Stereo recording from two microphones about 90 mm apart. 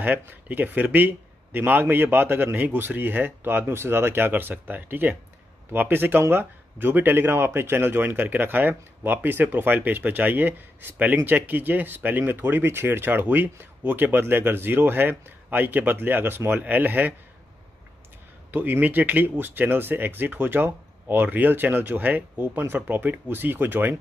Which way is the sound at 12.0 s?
20° right (ahead or behind).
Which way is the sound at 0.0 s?
20° right (ahead or behind).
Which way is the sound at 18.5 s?
20° right (ahead or behind).